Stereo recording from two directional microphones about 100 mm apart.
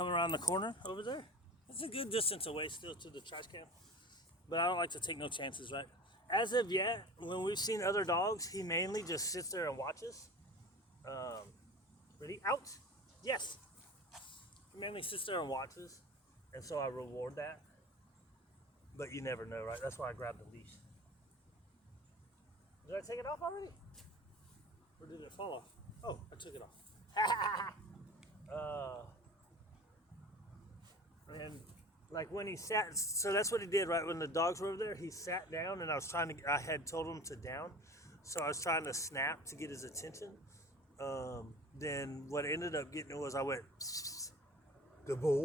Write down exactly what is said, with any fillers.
Around the corner over there. It's a good distance away still to the trash can, but I don't like to take no chances, right? As of yet, when we've seen other dogs, he mainly just sits there and watches. Um, ready? Out? Yes. He mainly sits there and watches, and so I reward that. But you never know, right? That's why I grabbed the leash. Did I take it off already? Or did it fall off? Oh, I took it off. uh... And like when he sat, so that's what he did, right? When the dogs were over there, he sat down, and I was trying to, I had told him to down. So I was trying to snap to get his attention. Um, then what ended up getting it was I went, good boy.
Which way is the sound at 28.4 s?
20° left (ahead or behind).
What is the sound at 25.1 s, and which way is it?
Speech, 50° left (ahead or behind).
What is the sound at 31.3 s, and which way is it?
Speech, 45° left (ahead or behind).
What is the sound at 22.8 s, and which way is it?
Speech, 35° left (ahead or behind).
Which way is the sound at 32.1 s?
35° left (ahead or behind).